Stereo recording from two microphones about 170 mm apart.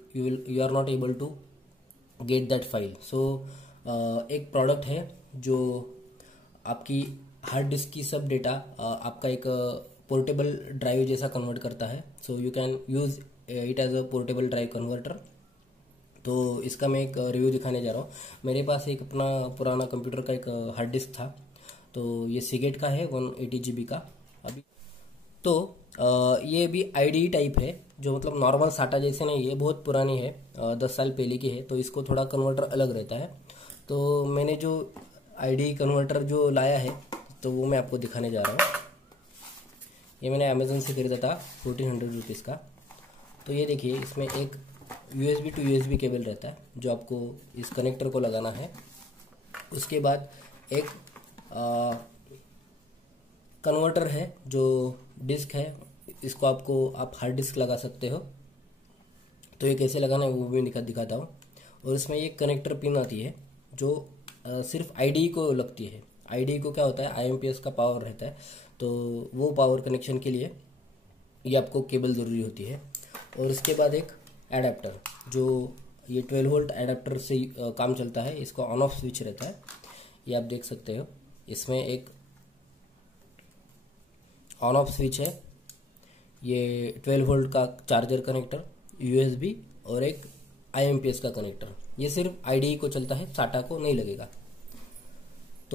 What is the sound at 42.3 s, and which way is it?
Speech, 45° left (ahead or behind).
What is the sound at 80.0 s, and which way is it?
Speech, 35° left (ahead or behind).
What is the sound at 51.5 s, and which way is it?
Speech, 45° left (ahead or behind).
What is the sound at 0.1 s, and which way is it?
Speech, 40° left (ahead or behind).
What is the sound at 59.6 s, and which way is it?
Speech, 45° left (ahead or behind).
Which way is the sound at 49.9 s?
50° left (ahead or behind).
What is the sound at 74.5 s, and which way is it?
Speech, 40° left (ahead or behind).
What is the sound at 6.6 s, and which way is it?
Speech, 45° left (ahead or behind).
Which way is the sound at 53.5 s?
45° left (ahead or behind).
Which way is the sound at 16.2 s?
50° left (ahead or behind).